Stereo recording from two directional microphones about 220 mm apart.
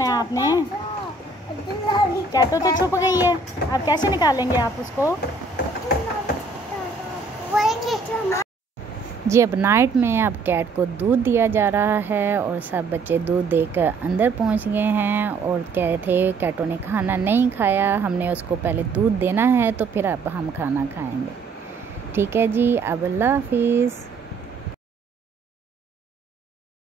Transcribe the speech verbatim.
आपने कैटो तो छुप गई है, अब कैसे निकालेंगे आप उसको? जी अब नाइट में अब कैट को दूध दिया जा रहा है और सब बच्चे दूध देकर अंदर पहुंच गए हैं और कह रहे थे कैटो ने खाना नहीं खाया, हमने उसको पहले दूध देना है तो फिर अब हम खाना खाएंगे। ठीक है जी, अब अल्लाह हाफिज़।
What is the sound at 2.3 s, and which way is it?
Speech, 15° left (ahead or behind).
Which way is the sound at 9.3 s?
10° right (ahead or behind).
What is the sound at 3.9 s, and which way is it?
Speech, 20° left (ahead or behind).